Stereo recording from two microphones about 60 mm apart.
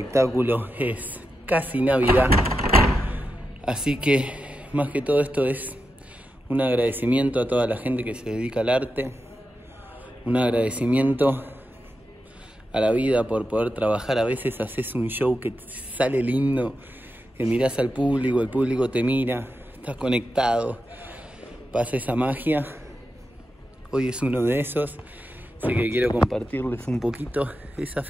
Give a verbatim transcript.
espectáculo, es casi Navidad, así que más que todo esto es un agradecimiento a toda la gente que se dedica al arte, un agradecimiento a la vida por poder trabajar. A veces haces un show que sale lindo, que mirás al público, el público te mira, estás conectado, pasa esa magia. Hoy es uno de esos, así que quiero compartirles un poquito esa felicidad.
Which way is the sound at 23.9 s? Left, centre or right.
Centre.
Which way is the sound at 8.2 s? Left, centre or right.
Centre.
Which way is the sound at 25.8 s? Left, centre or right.
Right.